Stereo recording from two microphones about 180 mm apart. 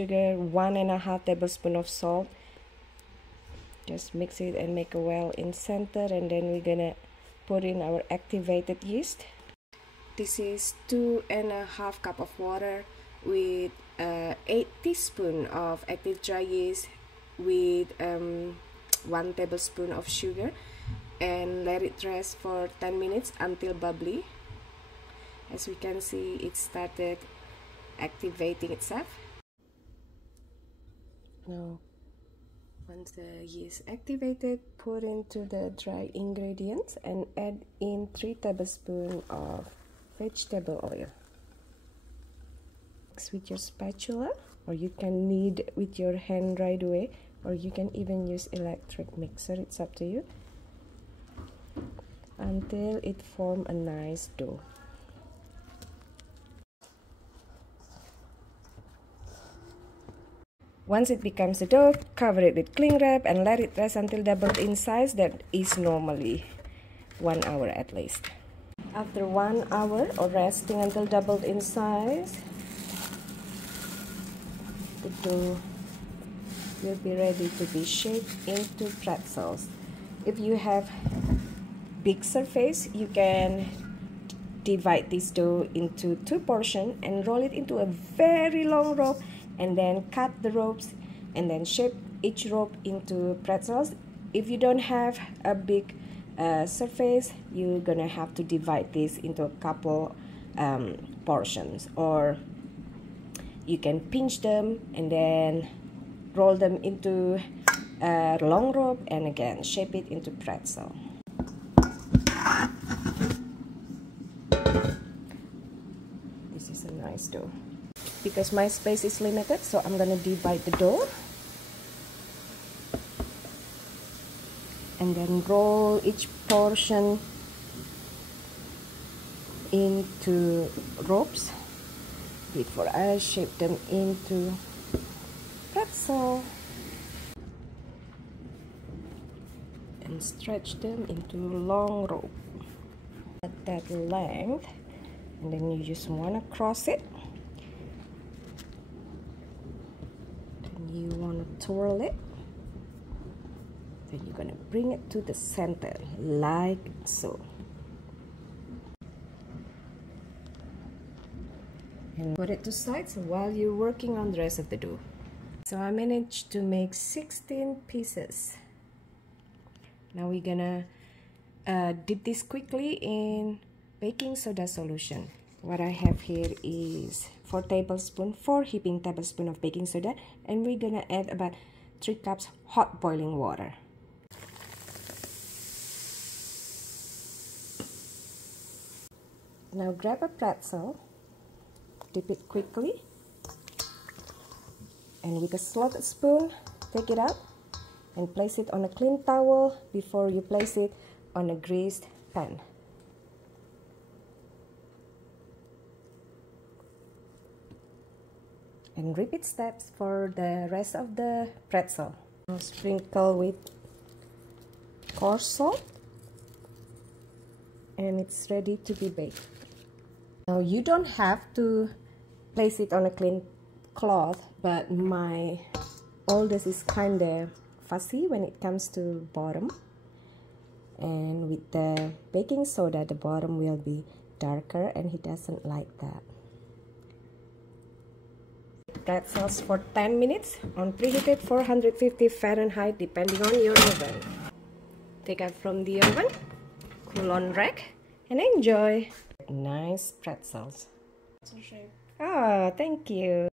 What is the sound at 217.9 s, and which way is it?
Speech, 15° right (ahead or behind).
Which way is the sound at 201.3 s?
5° right (ahead or behind).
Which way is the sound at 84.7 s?
Centre (ahead or behind).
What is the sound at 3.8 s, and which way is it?
Speech, centre (ahead or behind).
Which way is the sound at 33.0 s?
40° left (ahead or behind).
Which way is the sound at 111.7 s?
5° left (ahead or behind).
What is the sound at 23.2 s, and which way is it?
A woman's voice, centre (ahead or behind).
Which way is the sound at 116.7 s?
10° right (ahead or behind).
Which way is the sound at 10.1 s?
Centre (ahead or behind).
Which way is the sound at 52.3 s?
5° right (ahead or behind).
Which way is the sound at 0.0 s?
Centre (ahead or behind).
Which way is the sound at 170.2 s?
5° left (ahead or behind).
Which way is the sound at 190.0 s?
20° right (ahead or behind).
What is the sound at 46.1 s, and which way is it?
Speech, 5° left (ahead or behind).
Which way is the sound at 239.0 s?
5° left (ahead or behind).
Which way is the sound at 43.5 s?
Centre (ahead or behind).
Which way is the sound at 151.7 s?
5° right (ahead or behind).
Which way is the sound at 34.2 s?
15° right (ahead or behind).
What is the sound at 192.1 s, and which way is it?
Speech, 25° right (ahead or behind).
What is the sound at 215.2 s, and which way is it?
Speech, 20° right (ahead or behind).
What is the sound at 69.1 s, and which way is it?
Speech, 10° left (ahead or behind).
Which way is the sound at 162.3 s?
Centre (ahead or behind).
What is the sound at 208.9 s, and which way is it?
A woman's voice, 15° right (ahead or behind).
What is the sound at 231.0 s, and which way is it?
Speech, 20° right (ahead or behind).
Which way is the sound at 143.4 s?
5° left (ahead or behind).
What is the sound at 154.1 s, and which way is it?
Speech, 10° right (ahead or behind).